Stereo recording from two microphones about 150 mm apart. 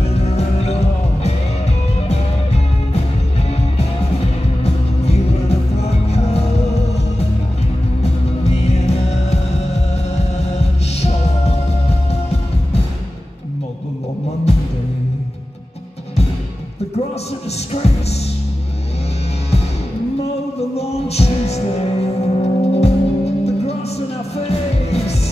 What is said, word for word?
The grass of disgrace, mow the lawn Tuesday, the grass in our face.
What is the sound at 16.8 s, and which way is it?
Speech, 45° left (ahead or behind).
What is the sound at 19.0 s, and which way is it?
Music, 45° left (ahead or behind).